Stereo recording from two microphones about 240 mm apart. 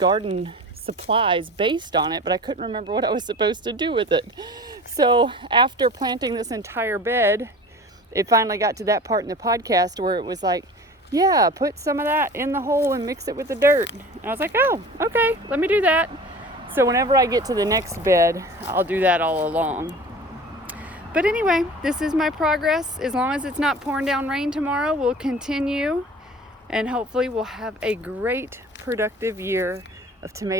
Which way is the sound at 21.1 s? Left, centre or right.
Centre.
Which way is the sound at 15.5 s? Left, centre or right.
Centre.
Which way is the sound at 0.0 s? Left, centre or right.
Centre.